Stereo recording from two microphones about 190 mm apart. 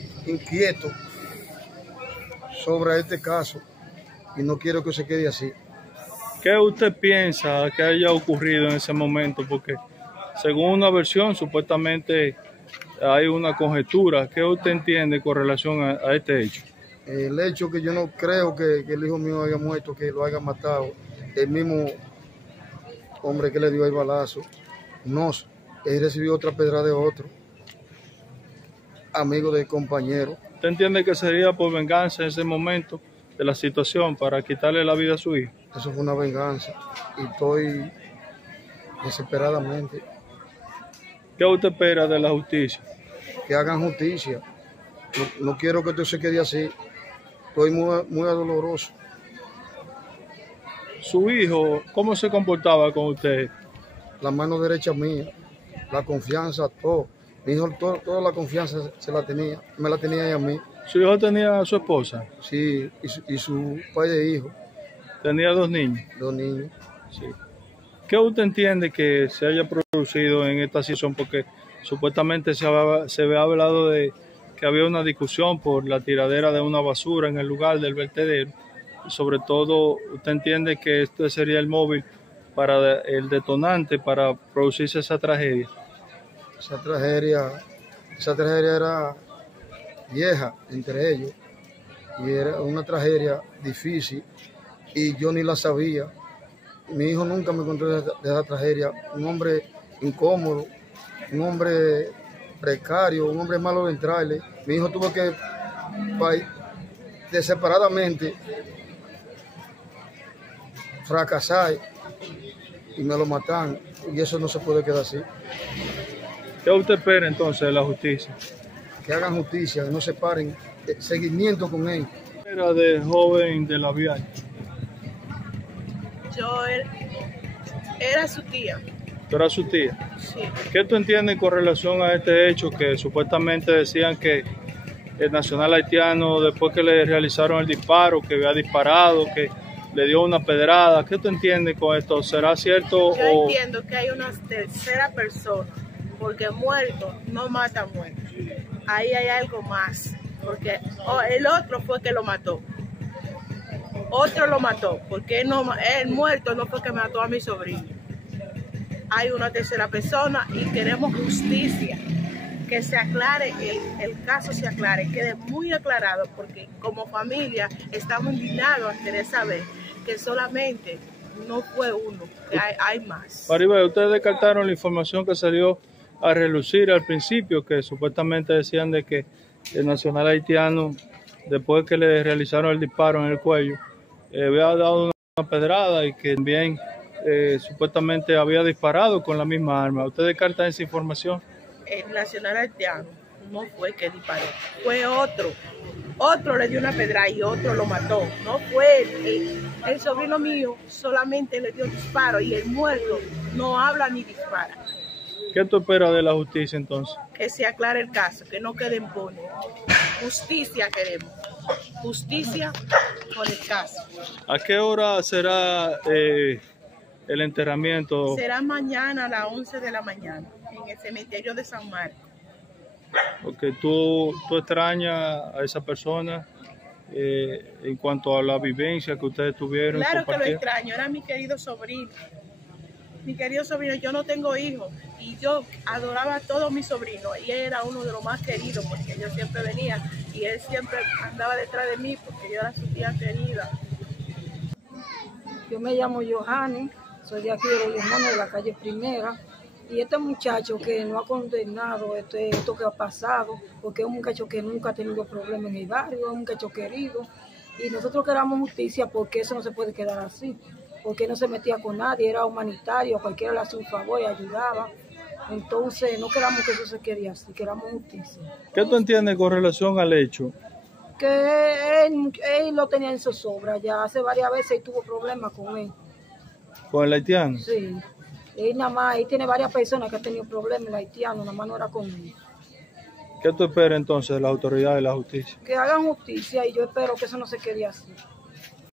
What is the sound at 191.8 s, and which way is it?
A man's voice, 10° right (ahead or behind).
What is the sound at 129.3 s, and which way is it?
A man's voice, 5° right (ahead or behind).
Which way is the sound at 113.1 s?
5° right (ahead or behind).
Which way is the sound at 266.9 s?
5° right (ahead or behind).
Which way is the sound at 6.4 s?
5° right (ahead or behind).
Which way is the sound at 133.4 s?
Centre (ahead or behind).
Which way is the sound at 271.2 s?
5° right (ahead or behind).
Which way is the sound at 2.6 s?
5° left (ahead or behind).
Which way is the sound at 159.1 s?
10° right (ahead or behind).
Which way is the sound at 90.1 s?
5° right (ahead or behind).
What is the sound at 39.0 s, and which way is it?
A man's voice, 5° right (ahead or behind).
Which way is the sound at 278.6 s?
5° right (ahead or behind).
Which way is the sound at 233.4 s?
5° right (ahead or behind).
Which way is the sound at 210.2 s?
10° right (ahead or behind).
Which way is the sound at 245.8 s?
5° right (ahead or behind).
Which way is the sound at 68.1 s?
Centre (ahead or behind).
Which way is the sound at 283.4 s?
5° left (ahead or behind).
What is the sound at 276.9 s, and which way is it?
A man's voice, 5° left (ahead or behind).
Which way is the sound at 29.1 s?
5° right (ahead or behind).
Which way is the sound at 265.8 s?
5° right (ahead or behind).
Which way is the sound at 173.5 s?
Centre (ahead or behind).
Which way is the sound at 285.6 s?
5° right (ahead or behind).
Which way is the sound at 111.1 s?
5° right (ahead or behind).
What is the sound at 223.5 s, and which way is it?
Speech, centre (ahead or behind).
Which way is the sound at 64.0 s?
5° right (ahead or behind).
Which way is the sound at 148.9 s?
10° right (ahead or behind).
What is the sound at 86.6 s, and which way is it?
Speech, 5° right (ahead or behind).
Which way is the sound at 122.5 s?
5° left (ahead or behind).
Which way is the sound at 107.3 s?
5° right (ahead or behind).